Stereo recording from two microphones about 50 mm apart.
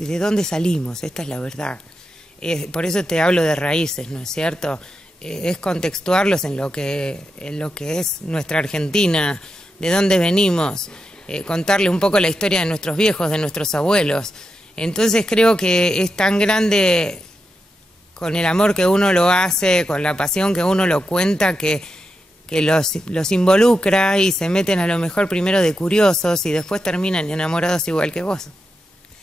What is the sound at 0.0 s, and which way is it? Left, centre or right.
Speech, centre.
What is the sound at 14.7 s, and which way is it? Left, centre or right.
Speech, centre.